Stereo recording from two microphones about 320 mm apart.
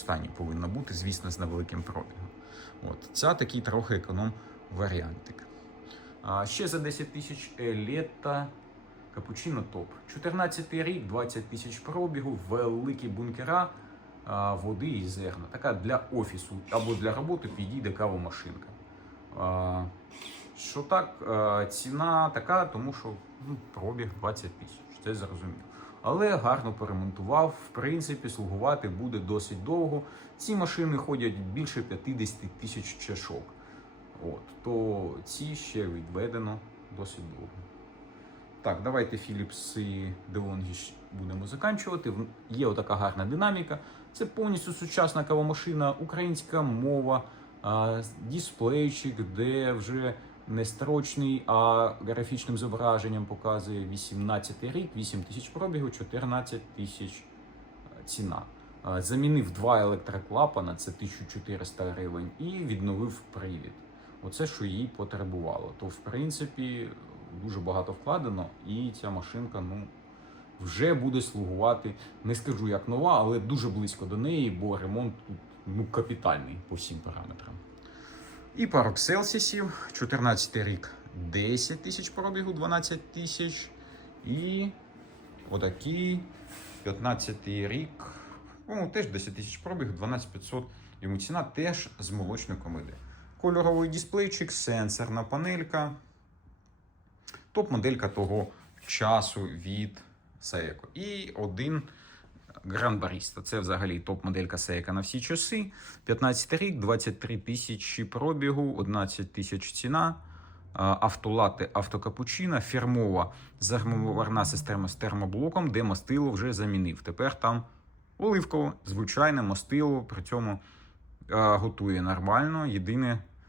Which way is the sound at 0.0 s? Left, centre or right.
Centre.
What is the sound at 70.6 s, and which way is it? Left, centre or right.
Speech, centre.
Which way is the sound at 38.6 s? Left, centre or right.
Centre.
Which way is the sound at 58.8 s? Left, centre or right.
Centre.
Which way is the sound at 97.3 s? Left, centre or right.
Centre.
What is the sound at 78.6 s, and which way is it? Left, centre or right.
Speech, centre.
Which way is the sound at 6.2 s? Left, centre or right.
Centre.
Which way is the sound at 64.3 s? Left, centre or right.
Centre.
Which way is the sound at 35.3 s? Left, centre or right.
Centre.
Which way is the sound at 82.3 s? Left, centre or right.
Centre.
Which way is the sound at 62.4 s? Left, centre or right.
Centre.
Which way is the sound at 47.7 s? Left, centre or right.
Centre.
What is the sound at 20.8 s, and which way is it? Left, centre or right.
A man's voice, centre.